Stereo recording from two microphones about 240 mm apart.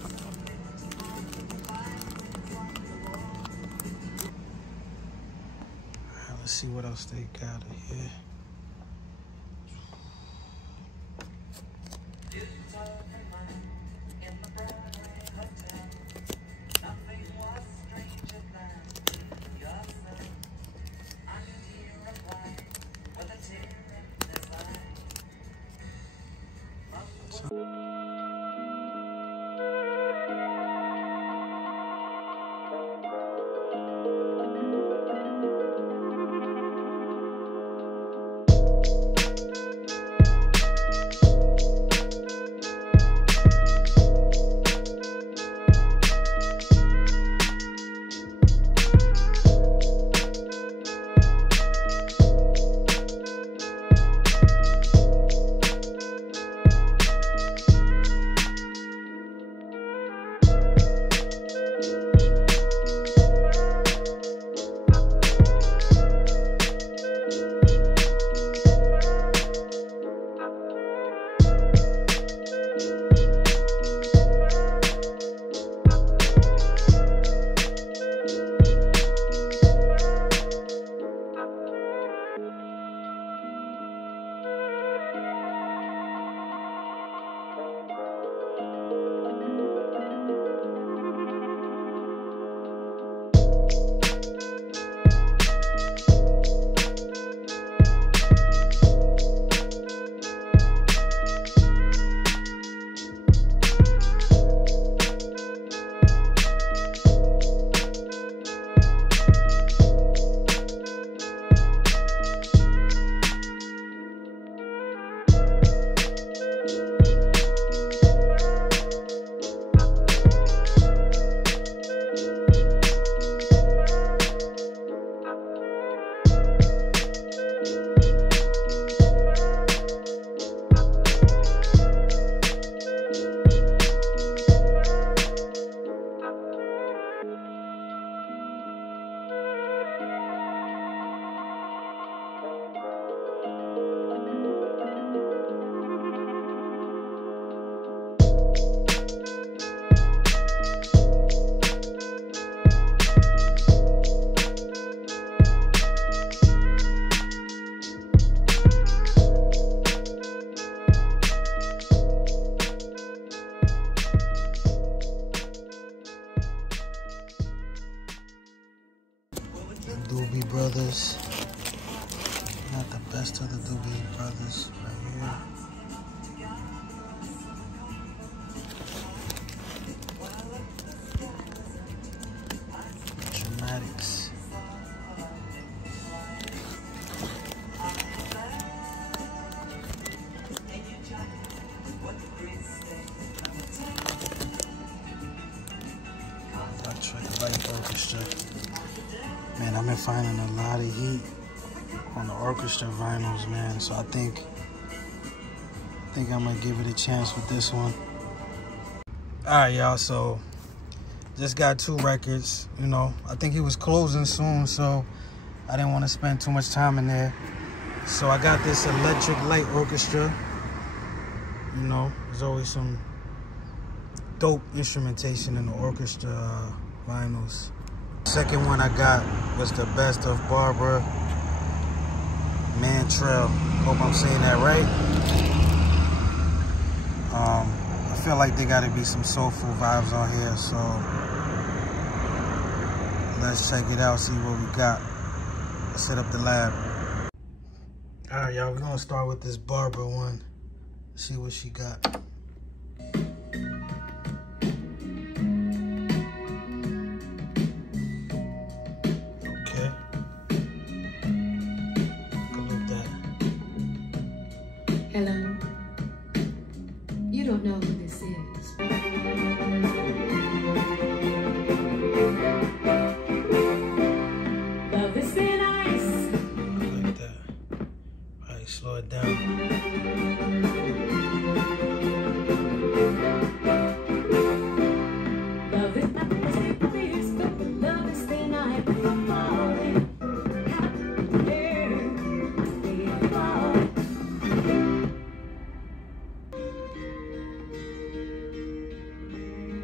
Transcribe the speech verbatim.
Let's see what else they got here. Doobie Brothers. Not the best of the Doobie Brothers right here. Dramatics. Electric Light Orchestra. Man, I've been finding a lot of heat on the orchestra vinyls, man. So I think, I think I'm gonna give it a chance with this one. All right, y'all. So just got two records. You know, I think he was closing soon, so I didn't want to spend too much time in there. So I got this Electric Light Orchestra. You know, there's always some dope instrumentation in the orchestra uh, vinyls. Second one I got was the Best of Barbara Mantrell. Hope I'm saying that right. Um, I feel like there got to be some soulful vibes on here, so let's check it out, see what we got. Let's set up the lab. All right, y'all, we're gonna start with this Barbara one. See what she got. Hello. You don't know who this is. Love is thin ice. Like that. All right, slow it down. Love is not a risk, but love is thin ice. I'm falling.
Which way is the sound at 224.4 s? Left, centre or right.
Centre.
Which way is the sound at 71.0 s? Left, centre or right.
Centre.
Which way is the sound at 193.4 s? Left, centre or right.
Left.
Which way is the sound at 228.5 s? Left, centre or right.
Centre.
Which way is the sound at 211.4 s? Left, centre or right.
Centre.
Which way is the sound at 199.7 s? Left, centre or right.
Centre.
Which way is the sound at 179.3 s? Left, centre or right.
Left.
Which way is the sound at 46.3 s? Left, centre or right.
Centre.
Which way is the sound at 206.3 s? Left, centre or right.
Centre.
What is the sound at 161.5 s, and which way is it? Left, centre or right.
Music, centre.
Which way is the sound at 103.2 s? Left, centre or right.
Centre.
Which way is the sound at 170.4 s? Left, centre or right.
Left.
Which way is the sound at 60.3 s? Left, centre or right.
Centre.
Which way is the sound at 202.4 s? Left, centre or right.
Centre.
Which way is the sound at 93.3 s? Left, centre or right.
Centre.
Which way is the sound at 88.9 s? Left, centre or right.
Centre.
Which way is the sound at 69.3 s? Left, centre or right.
Centre.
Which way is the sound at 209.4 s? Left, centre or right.
Centre.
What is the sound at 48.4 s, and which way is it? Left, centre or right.
Music, centre.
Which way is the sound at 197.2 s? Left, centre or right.
Left.